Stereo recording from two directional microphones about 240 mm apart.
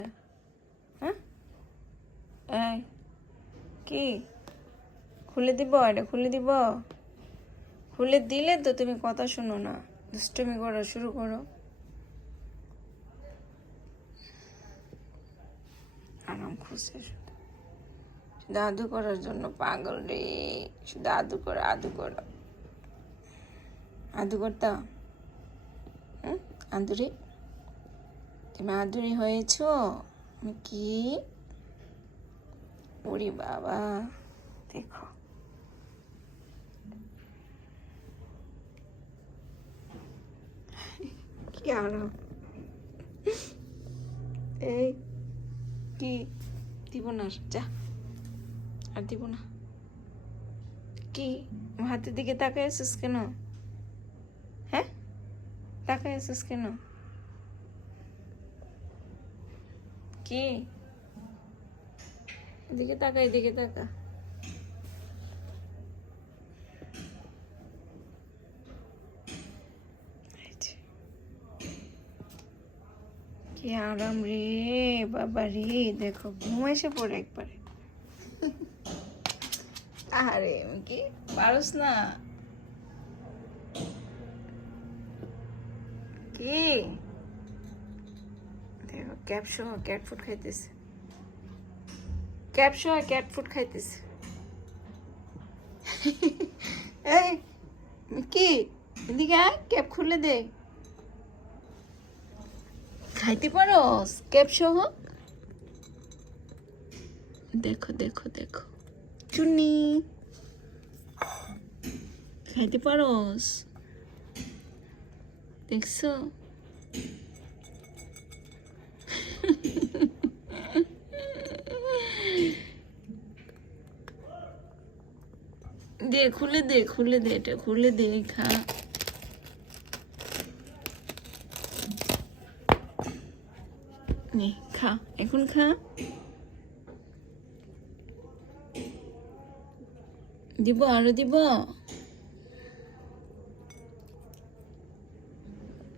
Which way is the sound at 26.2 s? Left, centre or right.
Centre.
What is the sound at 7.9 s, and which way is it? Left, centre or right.
A woman's voice, centre.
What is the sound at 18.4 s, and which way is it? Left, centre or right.
A woman's voice, centre.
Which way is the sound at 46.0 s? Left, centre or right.
Centre.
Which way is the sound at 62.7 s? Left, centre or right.
Centre.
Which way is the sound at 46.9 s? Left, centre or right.
Centre.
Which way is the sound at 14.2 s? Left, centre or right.
Centre.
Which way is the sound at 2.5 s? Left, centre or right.
Centre.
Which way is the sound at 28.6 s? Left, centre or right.
Centre.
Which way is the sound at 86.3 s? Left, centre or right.
Centre.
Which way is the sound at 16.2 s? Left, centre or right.
Centre.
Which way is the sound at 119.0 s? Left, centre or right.
Right.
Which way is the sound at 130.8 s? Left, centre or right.
Centre.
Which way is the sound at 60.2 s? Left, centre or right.
Centre.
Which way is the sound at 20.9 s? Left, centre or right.
Centre.